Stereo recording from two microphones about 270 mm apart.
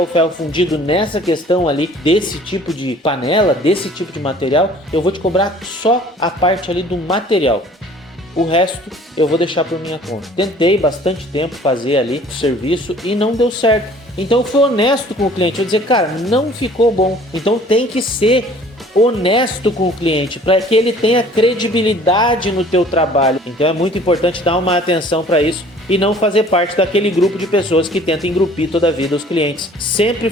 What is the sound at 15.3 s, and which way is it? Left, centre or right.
Speech, centre.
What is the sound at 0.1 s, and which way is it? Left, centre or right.
Speech, centre.